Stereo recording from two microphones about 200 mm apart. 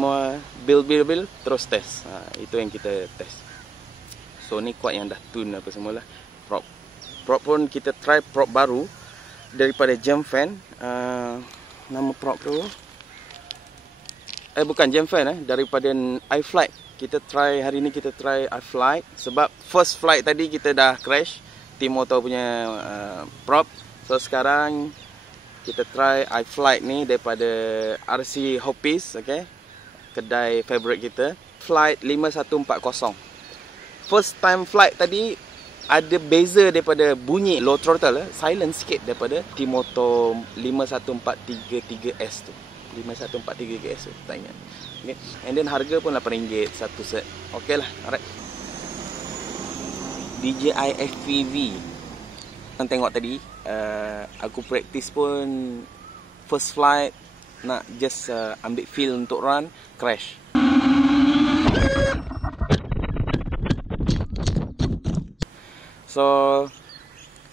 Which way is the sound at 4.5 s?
5° left (ahead or behind).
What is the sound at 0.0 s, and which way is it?
Speech, 5° left (ahead or behind).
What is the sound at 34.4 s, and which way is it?
Speech, 5° left (ahead or behind).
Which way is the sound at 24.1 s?
10° left (ahead or behind).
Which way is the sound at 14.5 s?
5° left (ahead or behind).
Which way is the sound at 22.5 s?
Centre (ahead or behind).